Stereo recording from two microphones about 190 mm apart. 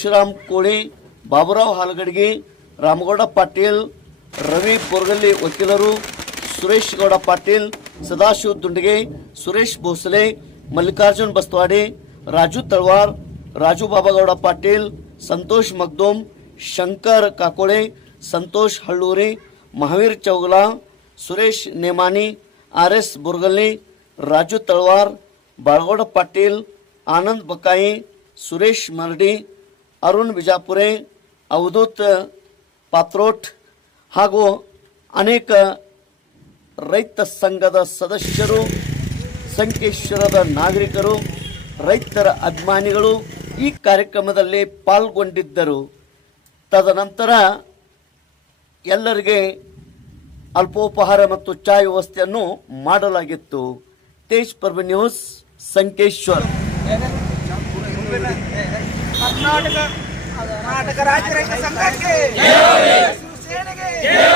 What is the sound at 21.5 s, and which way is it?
A man's voice, 25° left (ahead or behind).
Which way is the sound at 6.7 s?
25° left (ahead or behind).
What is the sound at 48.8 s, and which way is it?
A man's voice, 25° left (ahead or behind).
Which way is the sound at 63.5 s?
5° left (ahead or behind).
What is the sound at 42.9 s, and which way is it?
A man's voice, 30° left (ahead or behind).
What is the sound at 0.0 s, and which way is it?
Speech, 20° left (ahead or behind).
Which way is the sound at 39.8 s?
20° left (ahead or behind).